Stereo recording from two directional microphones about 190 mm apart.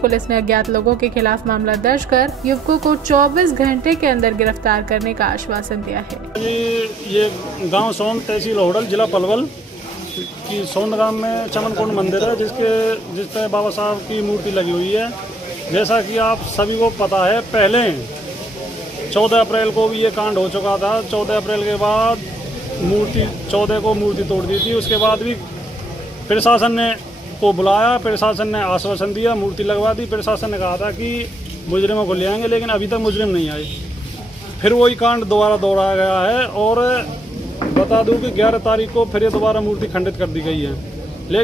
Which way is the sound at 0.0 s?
50° right (ahead or behind).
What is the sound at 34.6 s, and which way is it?
Speech, 5° left (ahead or behind).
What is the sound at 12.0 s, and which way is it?
A man's voice, 25° left (ahead or behind).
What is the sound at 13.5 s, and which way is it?
Speech, 10° left (ahead or behind).